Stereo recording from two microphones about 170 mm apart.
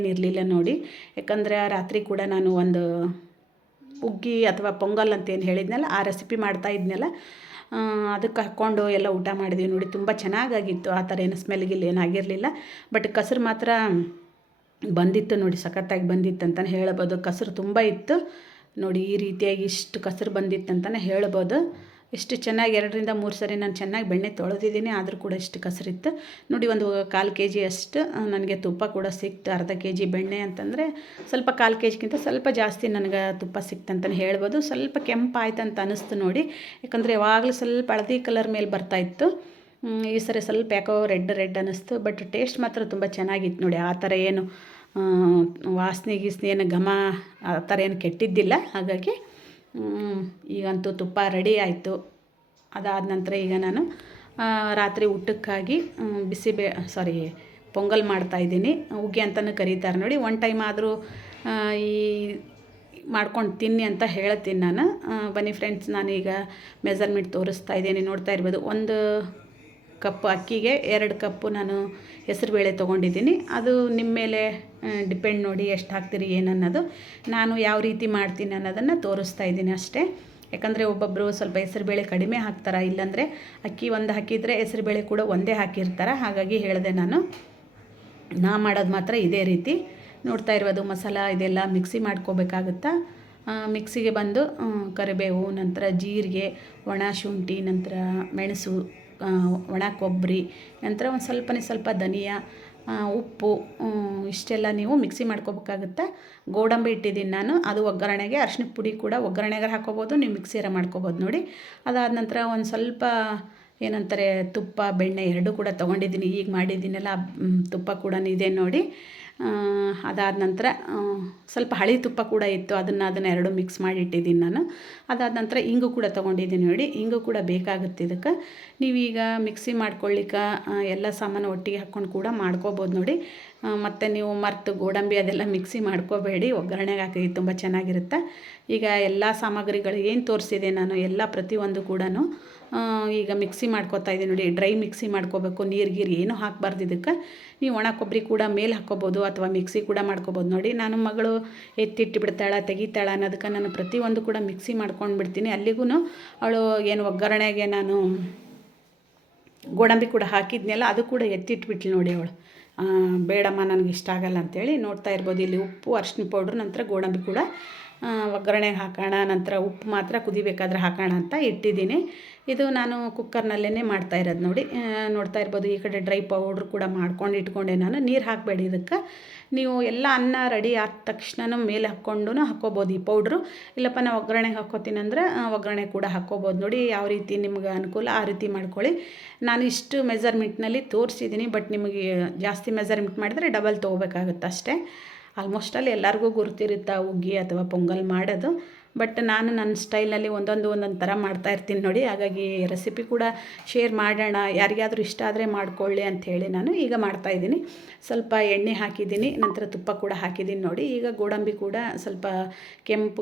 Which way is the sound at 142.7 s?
Centre (ahead or behind).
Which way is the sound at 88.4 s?
5° right (ahead or behind).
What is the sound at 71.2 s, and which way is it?
A woman's voice, centre (ahead or behind).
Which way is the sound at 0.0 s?
Centre (ahead or behind).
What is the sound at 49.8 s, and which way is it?
Speech, 15° right (ahead or behind).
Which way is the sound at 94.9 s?
Centre (ahead or behind).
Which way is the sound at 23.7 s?
Centre (ahead or behind).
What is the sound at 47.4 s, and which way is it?
A woman's voice, centre (ahead or behind).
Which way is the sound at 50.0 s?
5° right (ahead or behind).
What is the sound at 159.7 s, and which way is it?
Speech, 10° right (ahead or behind).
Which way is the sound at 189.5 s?
Centre (ahead or behind).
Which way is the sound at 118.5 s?
Centre (ahead or behind).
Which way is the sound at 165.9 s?
Centre (ahead or behind).